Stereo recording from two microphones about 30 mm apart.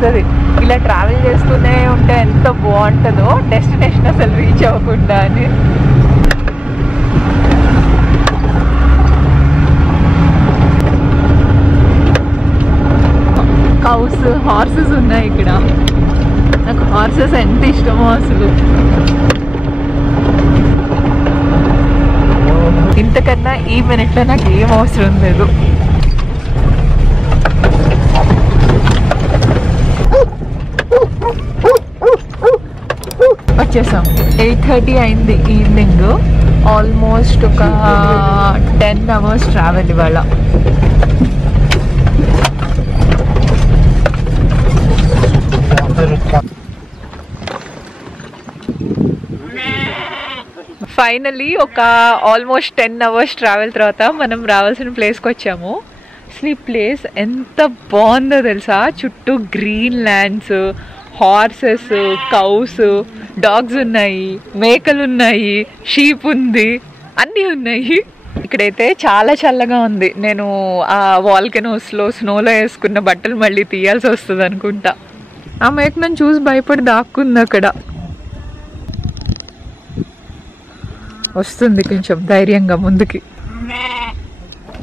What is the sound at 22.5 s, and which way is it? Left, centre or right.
Vehicle, right.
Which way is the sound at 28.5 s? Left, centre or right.
Centre.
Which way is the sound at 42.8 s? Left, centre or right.
Centre.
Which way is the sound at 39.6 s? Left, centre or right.
Centre.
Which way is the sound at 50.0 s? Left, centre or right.
Centre.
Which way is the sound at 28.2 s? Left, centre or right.
Centre.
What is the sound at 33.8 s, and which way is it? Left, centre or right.
Speech, centre.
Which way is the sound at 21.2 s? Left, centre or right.
Right.